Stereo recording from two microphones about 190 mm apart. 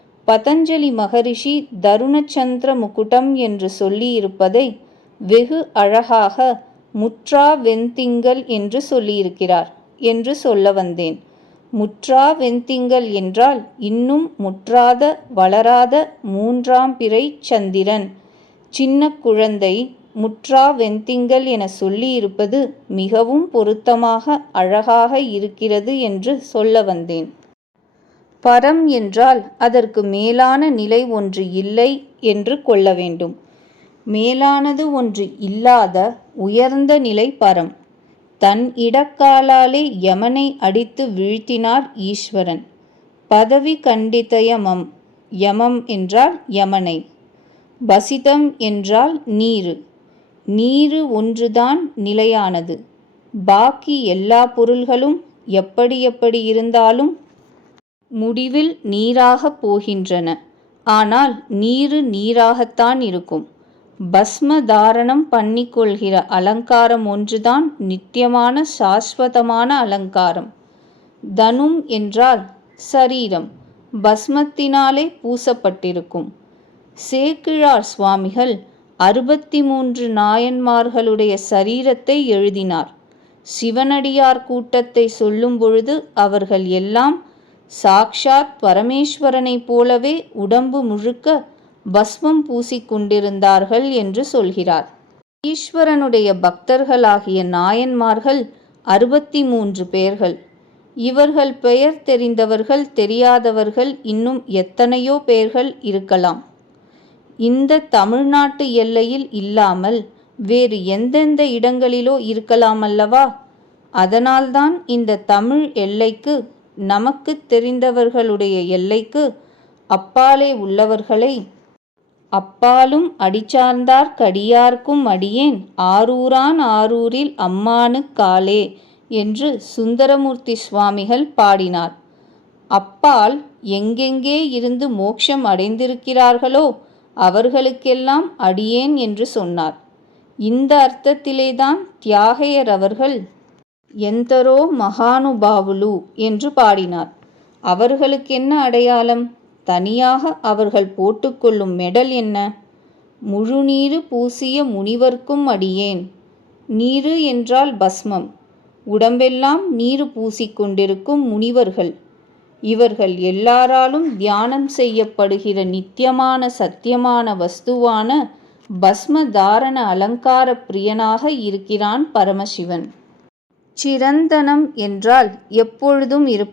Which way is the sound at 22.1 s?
25° left (ahead or behind).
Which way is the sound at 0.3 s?
25° left (ahead or behind).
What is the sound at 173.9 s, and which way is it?
A woman's voice, 20° left (ahead or behind).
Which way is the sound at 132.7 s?
30° left (ahead or behind).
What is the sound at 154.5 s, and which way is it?
A woman's voice, 25° left (ahead or behind).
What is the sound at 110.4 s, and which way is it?
A woman's voice, 30° left (ahead or behind).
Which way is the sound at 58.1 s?
25° left (ahead or behind).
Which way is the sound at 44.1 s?
30° left (ahead or behind).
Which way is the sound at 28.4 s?
20° left (ahead or behind).